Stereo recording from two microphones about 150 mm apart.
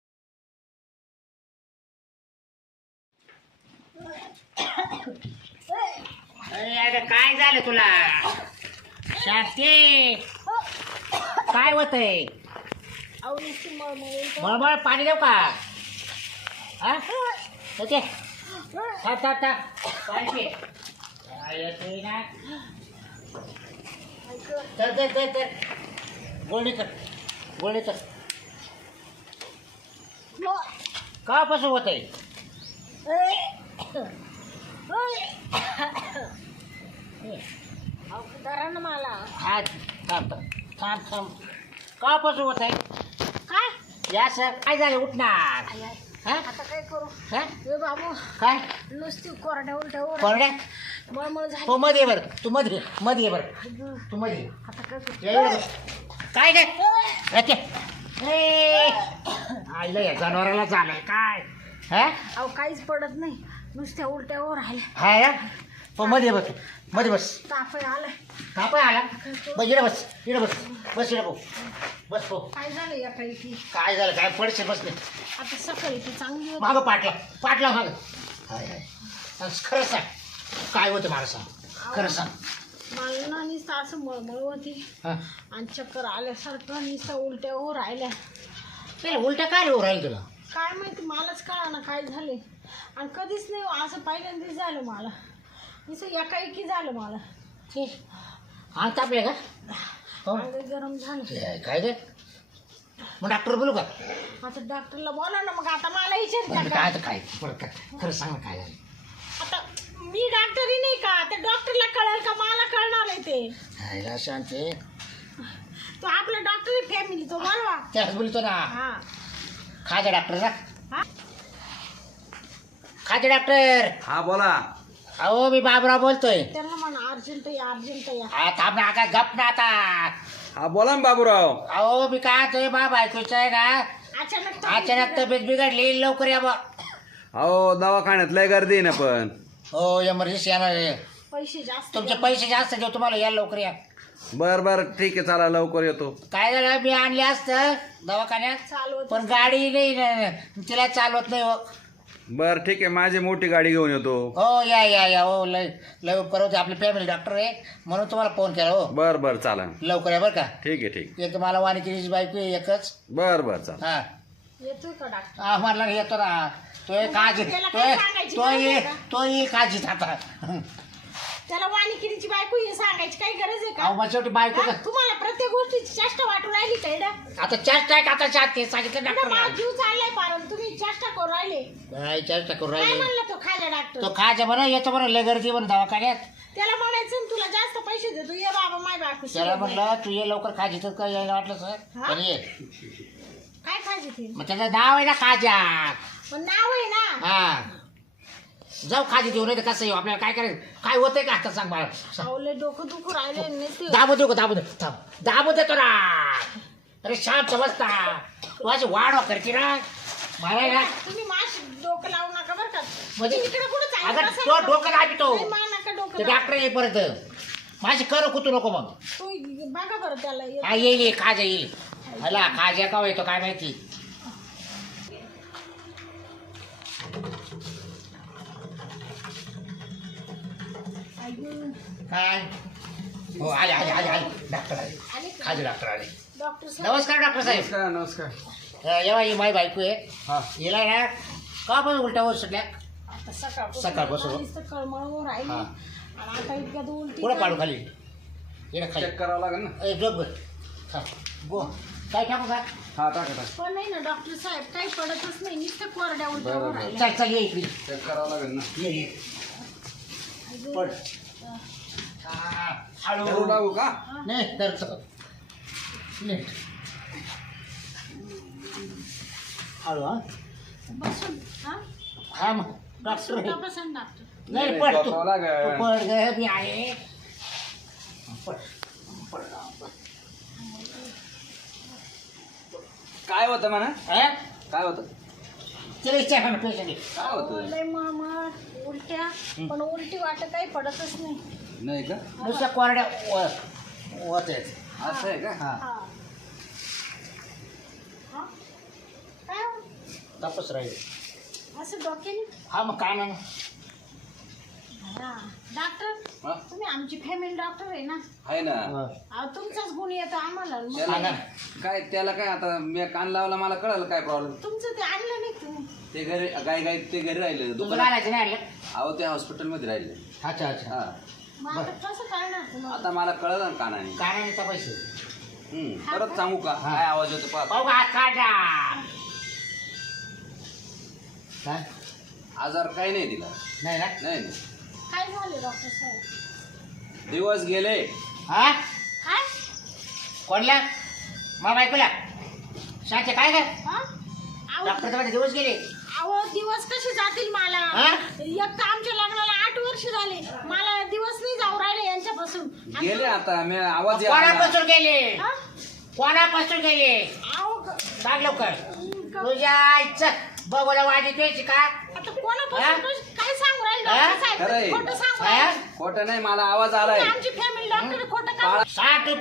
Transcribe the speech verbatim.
अरे काय झालं तुला शास्त्री? काय होतंय? मळमळ पाणी देऊ का? हा ओके था था था पाणी येतोय ना. तर तर तर तर गोळणी कर गोळणी कर. कापासून होत आहे? ना मला हा थांब थांब थांब. कापासून होत आहे? काय या सर काय झालं? उठणार आता काय करू? हे बाबू काय नुसती कोरड्या उलट्या कोरड्या मळमळ झाली. तू मध्ये बर तू मध्ये मध्ये बर तू मध्ये. आता काय करू? काय काय आईला या जनावराला झालंय काय? हा अहो काहीच पडत नाही, नुसत्या उलट्यावर राहिल्या. हा या तो मध्ये बस मध्ये बस. ताप आलाय ताप आला बस इकडे बस इकडे बस बस इकडे भाऊ बस भाऊ. काय झालं या काही? काय झालं काय पडશે बसले आता सकाळी ती चांगली मागं पाटला पाटला मागं. हाय हाय खरं सांग काय होतं मला सांग खरं सांग. मला ना नुसतं असं मळमळ होती आणि चक्कर आल्यासारखं नुसतं उलट्या हो राहिल्या. ते उलट्या काय हो राहील तुला? काय माहिती मलाच कळा ना काय झाले. आणि कधीच नाही असं पहिल्यांदाच झालं मला. नुसतं एकाएकी झालं मला. ते अंग तापले का? गरम झालं काय गे? मग डॉक्टर बोलू का? आता डॉक्टरला बोला ना. मग आता मला विचार काय काय खरं सांग काय झालं? आता मी डॉक्टरही नाही का? त्या डॉक्टरला कळेल का मला कळणार आहे ते? शांती तो आपला डॉक्टर फॅमिली तो बोलवा. त्याच बोलतो ना. हा खाजा डॉक्टर ना खाजा डॉक्टर. हा बोला. अहो मी बाबराव बोलतोय. त्यांना म्हणा अर्जंट या अर्जंट या. हा थांब ना आता गप ना आता. हा बोला ना बाबूराव. अहो मी काय तुझे बाबा ऐकूच आहे ना. अचानक अचानक तब्येत बिघडली लवकर या बा. अहो दवाखान्यात लय गर्दी आहे ना पण. हो एमर्जन्सी येणार आहे. पैसे जास्त तुमचे पैसे जास्त देऊ तुम्हाला या लवकर या. बर बर ठीक आहे चला लवकर येतो. काय झालं मी आणले असतं दवाखान्यात पण गाडी नाही तिला चालवत नाही हो. बर ठीक आहे माझी मोठी गाडी घेऊन येतो. हो या या या हो लय लय परत आपली फॅमिली डॉक्टर आहे म्हणून तुम्हाला फोन केला. हो बर बर चाला लवकर या बरं का. ठीक आहे ठीक. एक मला वाणिज्य बायको एकच. बर बर चाल. हा येतोय का डॉक्टर? हा म्हणला येतो ना. तो काळजी तो ये तो ये काळजीत आता. त्याला वाणिकिरीची बायको हे सांगायची काही गरज आहे का? शेवटी बायको तुम्हाला प्रत्येक गोष्टीची चेष्टा वाटून राहिली काय? आता चेष्टा आहे का? आता ते सांगितलं डॉक्टर जीव चाललाय पारण तुम्ही चेष्टा करू राहिले. काय चेष्टा करू राहिले? म्हणलं तो खाजा डॉक्टर. तो खाजा म्हणा येतो म्हणा लय गर्दी म्हणून दवाखान्यात. त्याला म्हणायचं तुला जास्त पैसे देतो ये बाबा माय बायको. त्याला म्हणलं तू ये लवकर खाजी तर काय यायला वाटलं सर पण ये. काय खाजी ते? मग त्याचं नाव आहे ना खाजा. नाव आहे ना. हा जाऊ खाली देऊ नाही तर कसं येऊ आपल्याला काय करायचं काय होतंय का आता सांग मला सावले डोकं दुखू राहिले दाबू देऊ दाबू दे दाबू देतो ना अरे शांत समजता तू अशी वाढ करते ना मला तुम्ही माश डोकं लावू नका बरं का म्हणजे इकडे कुठे जायचं तो डोकं दाबितो ते डॉक्टर ये परत माझी कर कुतू नको मग तू बघा बरं त्याला हा येईल ये खाजा येईल मला खाजा का येतो काय माहिती काय हो आले आले आले आले डॉक्टर आले खाजे डॉक्टर आले नमस्कार डॉक्टर साहेब नमस्कार नमस्कार येवा ही माई बायको आहे हा हिला ना का पण उलटा होत सुटल्या सकाळपासून कळमळ राहिली आणि आता इतक्या उलटी पुढे पाडू खाली येणं खाली चेक करावं लागेल ना ए जोग हा गो काय टाकू का हा टाका टाका पण नाही ना डॉक्टर साहेब काही पडतच नाही नुसतं कोरड्या उलट्या राहिल्या चल चल ये इकडे चेक करावं लागेल ना ये ये पड हळू लावू का नाही तर नाही हळू हा बसून हा हा मग डॉक्टर बसून डॉक्टर नाही पड तू पड गए भी आहे पड पड काय होतं म्हणा काय होतं चल इच्छा आहे पेशंट काय होतं लय मामा उलट्या पण उलटी वाट काही पडतच नाही नाही का नुसत्या कोरड्या होत आहेत असं आहे का हा काय तपास राहील असं डोक्याने हा मग काय नाही डॉक्टर तुम्ही आमची फॅमिली डॉक्टर आहे ना आहे ना तुमचाच गुण येतो आम्हाला काय त्याला काय आता मी कान लावला मला कळलं काय प्रॉब्लेम तुमचं ते आणलं नाही तुम्ही ते घरी गाय गाय ते घरी राहिले दुकानात नाही आणलं अहो ते हॉस्पिटल मध्ये राहिले अच्छा अच्छा हा कसं कळणार आता मला कळलं ना कानाने कानाने तपास हम्म परत सांगू का काय आवाज येतो पाहू का काढा काय आजार काही नाही दिला नाही ना नाही नाही काय झाले डॉक्टर साहेब दिवस गेले हा काय कोणला मा बायकोला शाचे काय काय डॉक्टरच्या मध्ये दिवस गेले अहो दिवस कसे जातील मला एक तर आमच्या लग्नाला आठ वर्ष झाले मला दिवस नाही जाऊ राहिले यांच्यापासून गेले आता मी आवाज कोणापासून गेले कोणापासून गेले अहो सांग लवकर तुझ्या आईचं बघूला वाजी तुझी का आता कोणापासून काय सांगू राहिले डॉक्टर साहेब खोटं सांगू खोटं नाही मला आवाज आलाय आमची फॅमिली डॉक्टर खोटं काय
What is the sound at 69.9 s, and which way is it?
Speech, 10° right (ahead or behind).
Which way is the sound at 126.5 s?
15° right (ahead or behind).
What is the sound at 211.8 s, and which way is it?
Speech, 20° right (ahead or behind).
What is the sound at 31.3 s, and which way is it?
Speech, 15° right (ahead or behind).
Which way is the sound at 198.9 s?
Centre (ahead or behind).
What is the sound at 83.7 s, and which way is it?
Speech, 15° right (ahead or behind).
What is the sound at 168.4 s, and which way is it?
A woman's voice, centre (ahead or behind).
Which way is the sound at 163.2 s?
15° left (ahead or behind).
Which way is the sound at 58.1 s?
25° left (ahead or behind).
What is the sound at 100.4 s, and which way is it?
Speech, 15° right (ahead or behind).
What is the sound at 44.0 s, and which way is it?
Speech, 15° right (ahead or behind).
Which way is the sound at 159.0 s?
10° left (ahead or behind).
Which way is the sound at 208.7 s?
Centre (ahead or behind).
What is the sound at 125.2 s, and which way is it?
Speech, centre (ahead or behind).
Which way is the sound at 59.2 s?
5° left (ahead or behind).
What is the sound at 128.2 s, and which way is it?
Speech, 5° left (ahead or behind).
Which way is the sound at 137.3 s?
20° left (ahead or behind).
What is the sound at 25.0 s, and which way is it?
Speech, 45° right (ahead or behind).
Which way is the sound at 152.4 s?
15° left (ahead or behind).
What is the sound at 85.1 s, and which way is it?
Speech, centre (ahead or behind).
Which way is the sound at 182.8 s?
30° right (ahead or behind).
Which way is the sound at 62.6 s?
15° right (ahead or behind).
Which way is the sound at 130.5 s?
25° left (ahead or behind).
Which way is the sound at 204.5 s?
20° left (ahead or behind).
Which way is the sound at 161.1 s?
Centre (ahead or behind).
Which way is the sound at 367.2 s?
5° right (ahead or behind).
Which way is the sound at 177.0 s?
Centre (ahead or behind).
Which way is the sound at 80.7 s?
10° right (ahead or behind).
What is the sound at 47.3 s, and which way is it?
Speech, 5° right (ahead or behind).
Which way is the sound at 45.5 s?
Centre (ahead or behind).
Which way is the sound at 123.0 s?
Centre (ahead or behind).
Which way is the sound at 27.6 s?
20° right (ahead or behind).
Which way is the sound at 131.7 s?
Centre (ahead or behind).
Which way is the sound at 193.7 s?
15° right (ahead or behind).